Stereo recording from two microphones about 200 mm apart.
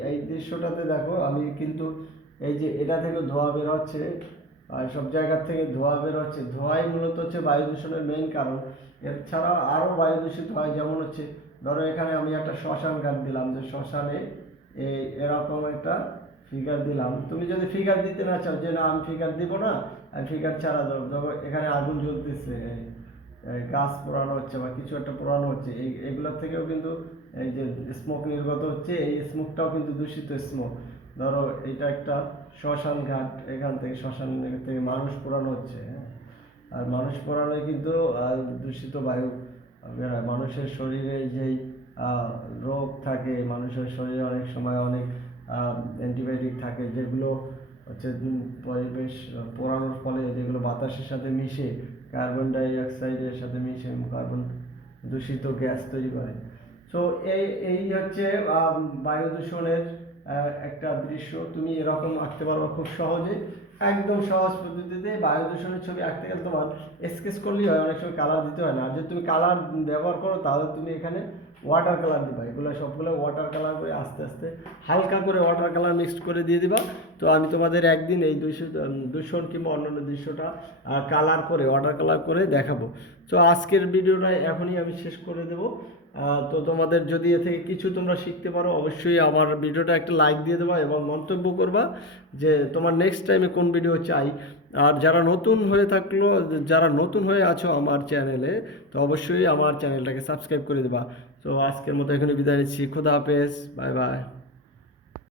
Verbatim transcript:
এই দৃশ্যটাতে দেখো আমি কিন্তু এই যে এটা থেকে ধোঁয়া বের হচ্ছে, আর সব জায়গা থেকে ধোঁয়া বের হচ্ছে। ধোঁয়াই মূলত হচ্ছে বায়ু দূষণের মেইন কারণ। এছাড়া আরও বায়ু দূষিত হয়, যেমন হচ্ছে ধরো এখানে আমি একটা শ্মশান ঘাট দিলাম, যে শ্মশানে এই এরকম একটা ফিগার দিলাম। তুমি যদি ফিগার দিতে না চাও, যে না আমি ফিগার দিব না, আমি ফিগার ছাড়া ধরো ধরো এখানে আগুন জ্বলতেছে, গাছ পোড়ানো হচ্ছে বা কিছু একটা পোড়ানো হচ্ছে, এই এগুলোর থেকেও কিন্তু এই যে স্মোক নির্গত হচ্ছে, এই স্মোকটাও কিন্তু দূষিত স্মোক। ধরো এটা একটা শ্মশান ঘাট, এখান থেকে শ্মশান থেকে মানুষ পোড়ানো হচ্ছে, আর মানুষ পোড়ানো কিন্তু দূষিত বায়ু বেরোয়। মানুষের শরীরে যেই রোগ থাকে, মানুষের শরীরে অনেক সময় অনেক অ্যান্টিবায়োটিক থাকে, যেগুলো হচ্ছে পরিবেশ পোড়ানোর ফলে যেগুলো বাতাসের সাথে মিশে কার্বন ডাইঅক্সাইডের সাথে মিশে কার্বন দূষিত গ্যাস তৈরি করে। সো এই এই হচ্ছে বায়ু দূষণের একটা দৃশ্য। তুমি এরকম আঁকতে পারো খুব সহজে, একদম সহজ পদ্ধতিতে। বায়ু দূষণের ছবি আঁকতে গেলে তোমার স্কেচ করলেই হয়, অনেক সময় কালার দিতে হয় না। আর যদি তুমি কালার ব্যবহার করো তাহলে তুমি এখানে ওয়াটার কালার দিবা, এগুলো সবগুলো ওয়াটার কালার করে আস্তে আস্তে হালকা করে ওয়াটার কালার মিক্সড করে দিয়ে দিবা। তো আমি তোমাদের একদিন এই দূষণ দূষণ কিংবা অন্যান্য দৃশ্যটা কালার করে ওয়াটার কালার করে দেখাবো। তো আজকের ভিডিওটা এখনই আমি শেষ করে দেবো। তো তোমাদের যদি এ থেকে কিছু তোমরা শিখতে পারো, অবশ্যই আমার ভিডিওটা একটা লাইক দিয়ে দেবা এবং মন্তব্য করবা যে তোমার নেক্সট টাইমে কোন ভিডিও চাই। আর যারা নতুন হয়ে থাকলো, যারা নতুন হয়ে আছো আমার চ্যানেলে, তো অবশ্যই আমার চ্যানেলটাকে সাবস্ক্রাইব করে দেবা। তো আজকের মতো এখানে বিদায় নিচ্ছি, খোদা হাফেজ, বাই বাই।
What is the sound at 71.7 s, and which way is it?
A man's voice, 20° left (ahead or behind).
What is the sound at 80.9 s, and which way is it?
A man's voice, 60° left (ahead or behind).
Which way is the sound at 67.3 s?
45° left (ahead or behind).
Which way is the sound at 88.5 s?
65° left (ahead or behind).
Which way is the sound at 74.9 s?
60° left (ahead or behind).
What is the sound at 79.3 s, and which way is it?
Speech, 50° left (ahead or behind).